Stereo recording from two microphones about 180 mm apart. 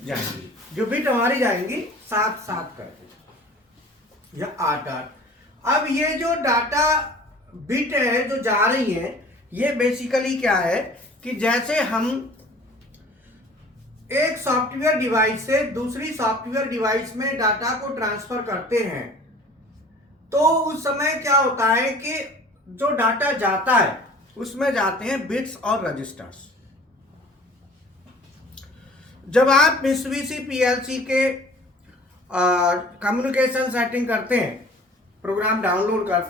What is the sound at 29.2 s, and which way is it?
A man's voice, 5° left (ahead or behind).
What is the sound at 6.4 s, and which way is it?
A woman's voice, 15° right (ahead or behind).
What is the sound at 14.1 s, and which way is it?
A woman's voice, 15° right (ahead or behind).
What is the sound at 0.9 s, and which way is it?
A woman's voice, 15° right (ahead or behind).